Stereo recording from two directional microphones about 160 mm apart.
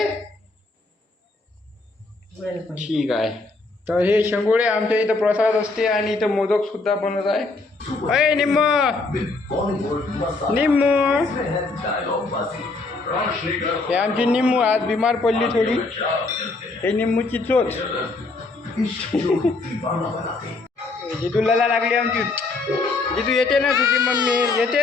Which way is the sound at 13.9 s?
10° right (ahead or behind).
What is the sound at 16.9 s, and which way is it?
A man's voice, 10° left (ahead or behind).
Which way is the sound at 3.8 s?
10° right (ahead or behind).